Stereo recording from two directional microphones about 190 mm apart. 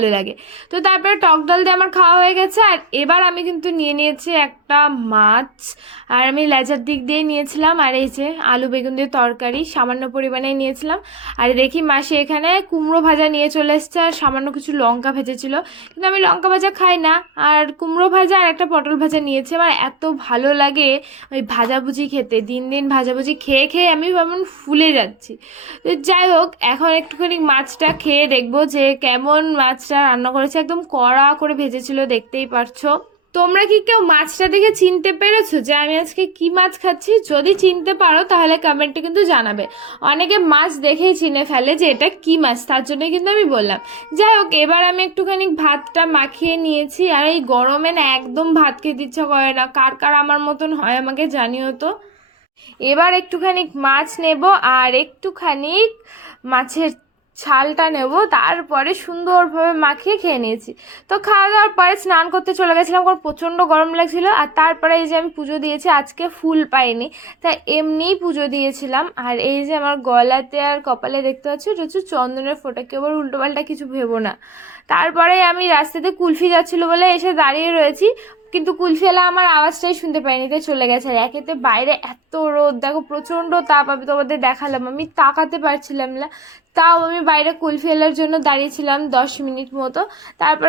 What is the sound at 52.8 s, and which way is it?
A woman's voice, 15° right (ahead or behind).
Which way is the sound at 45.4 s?
35° right (ahead or behind).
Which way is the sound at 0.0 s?
35° right (ahead or behind).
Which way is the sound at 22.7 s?
30° right (ahead or behind).